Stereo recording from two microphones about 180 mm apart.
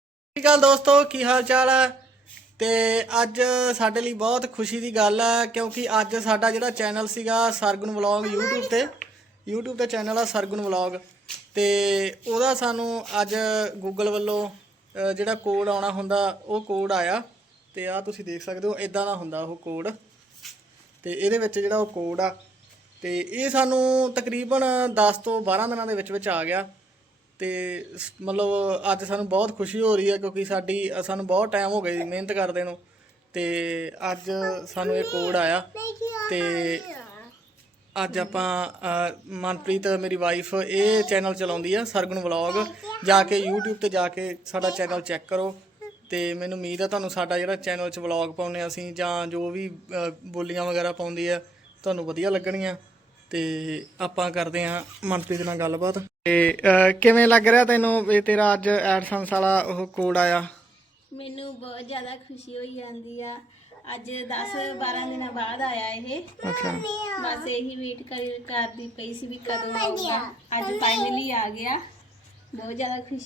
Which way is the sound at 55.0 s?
15° right (ahead or behind).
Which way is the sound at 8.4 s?
15° left (ahead or behind).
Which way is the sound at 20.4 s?
Centre (ahead or behind).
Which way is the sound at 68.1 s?
30° left (ahead or behind).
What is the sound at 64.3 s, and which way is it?
A woman's voice, 35° left (ahead or behind).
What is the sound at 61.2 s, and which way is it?
A woman's voice, 30° left (ahead or behind).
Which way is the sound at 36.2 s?
5° right (ahead or behind).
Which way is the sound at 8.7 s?
Centre (ahead or behind).